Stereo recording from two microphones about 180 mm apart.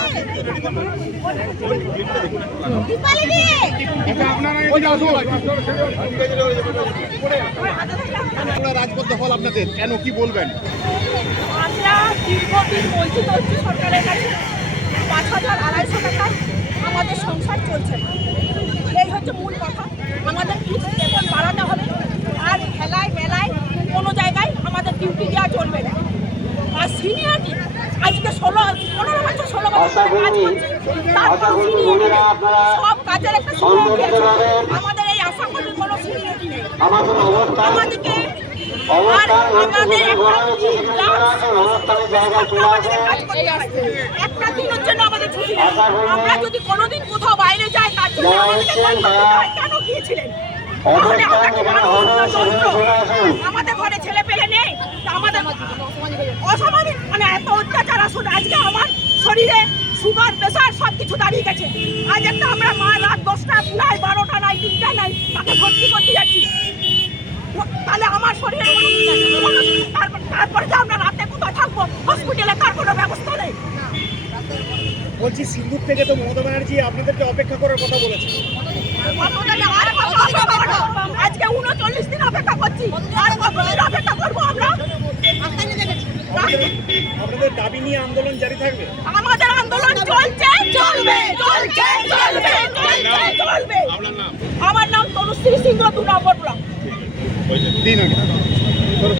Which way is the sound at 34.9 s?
5° right (ahead or behind).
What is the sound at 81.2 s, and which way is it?
Vehicle, 10° right (ahead or behind).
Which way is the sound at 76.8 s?
50° right (ahead or behind).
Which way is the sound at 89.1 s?
10° right (ahead or behind).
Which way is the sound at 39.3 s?
30° right (ahead or behind).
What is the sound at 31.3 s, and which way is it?
Speech, 35° right (ahead or behind).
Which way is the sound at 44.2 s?
10° right (ahead or behind).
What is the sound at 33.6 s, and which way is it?
Speech, 35° right (ahead or behind).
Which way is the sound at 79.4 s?
20° right (ahead or behind).